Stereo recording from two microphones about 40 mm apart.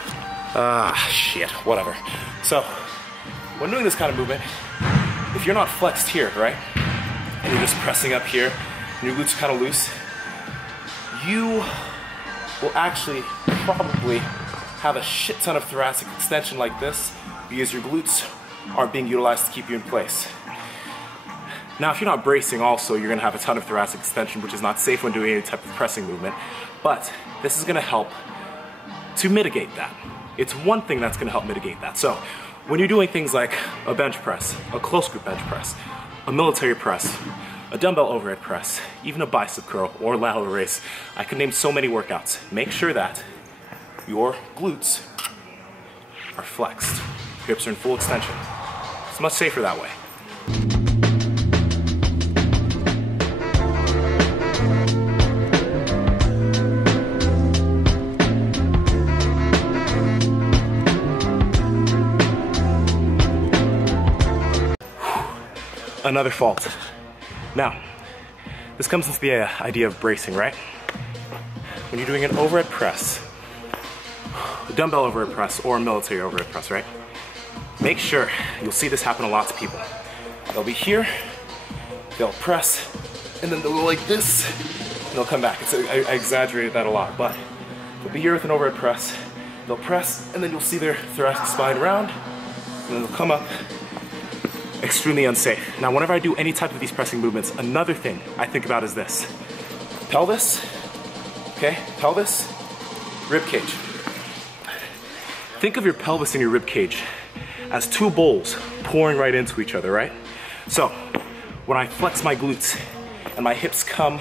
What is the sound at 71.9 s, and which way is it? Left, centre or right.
Speech, centre.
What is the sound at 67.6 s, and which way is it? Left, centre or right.
Speech, centre.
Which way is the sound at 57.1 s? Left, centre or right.
Right.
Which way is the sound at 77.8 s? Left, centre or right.
Centre.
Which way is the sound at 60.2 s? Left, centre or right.
Right.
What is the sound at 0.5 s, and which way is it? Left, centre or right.
Speech, centre.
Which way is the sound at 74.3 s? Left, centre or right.
Centre.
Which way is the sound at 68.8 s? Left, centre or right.
Centre.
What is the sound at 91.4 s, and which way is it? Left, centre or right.
Speech, centre.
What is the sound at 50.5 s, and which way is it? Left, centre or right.
Music, right.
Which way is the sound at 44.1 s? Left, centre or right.
Centre.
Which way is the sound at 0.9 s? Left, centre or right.
Centre.